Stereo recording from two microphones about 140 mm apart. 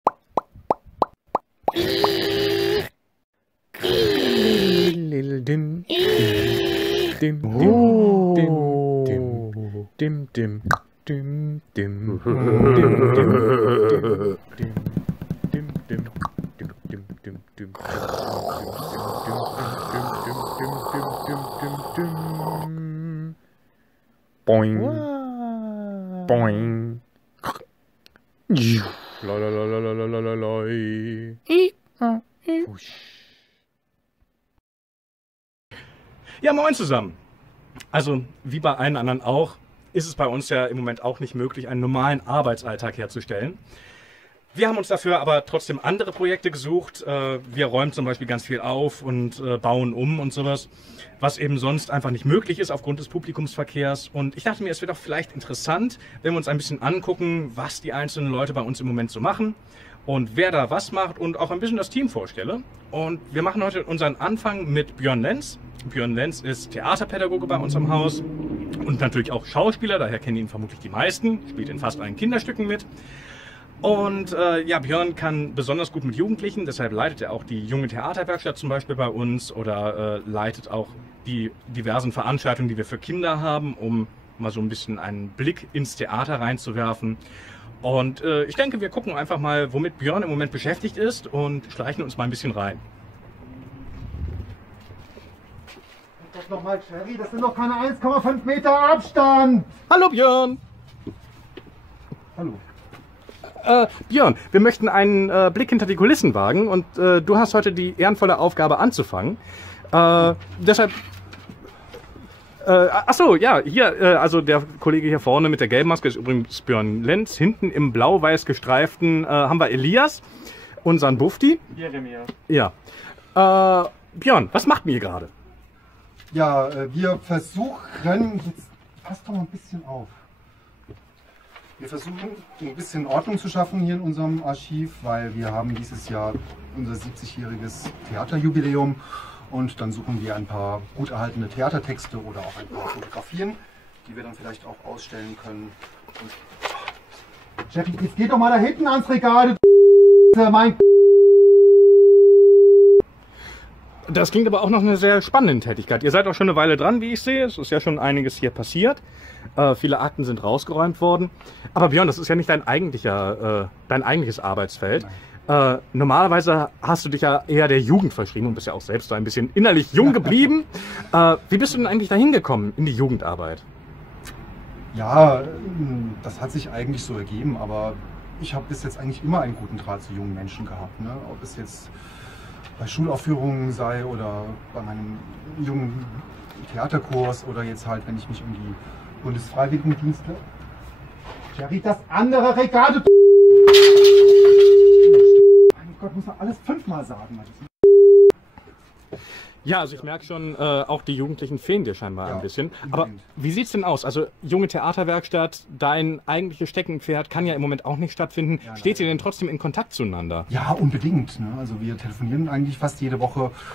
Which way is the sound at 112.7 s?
25° left (ahead or behind).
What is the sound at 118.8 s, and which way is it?
Speech, 10° left (ahead or behind).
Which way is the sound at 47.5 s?
Centre (ahead or behind).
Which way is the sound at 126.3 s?
Centre (ahead or behind).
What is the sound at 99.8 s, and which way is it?
A man's voice, 35° left (ahead or behind).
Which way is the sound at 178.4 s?
Centre (ahead or behind).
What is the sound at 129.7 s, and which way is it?
Speech, 10° right (ahead or behind).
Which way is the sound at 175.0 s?
Centre (ahead or behind).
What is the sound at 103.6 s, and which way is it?
Speech, 45° left (ahead or behind).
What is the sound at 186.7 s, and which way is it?
Speech, centre (ahead or behind).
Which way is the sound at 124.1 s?
15° left (ahead or behind).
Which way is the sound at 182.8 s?
Centre (ahead or behind).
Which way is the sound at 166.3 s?
20° left (ahead or behind).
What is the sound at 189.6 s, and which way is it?
Speech, 5° right (ahead or behind).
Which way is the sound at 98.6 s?
Centre (ahead or behind).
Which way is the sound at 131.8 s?
Centre (ahead or behind).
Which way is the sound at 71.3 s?
Centre (ahead or behind).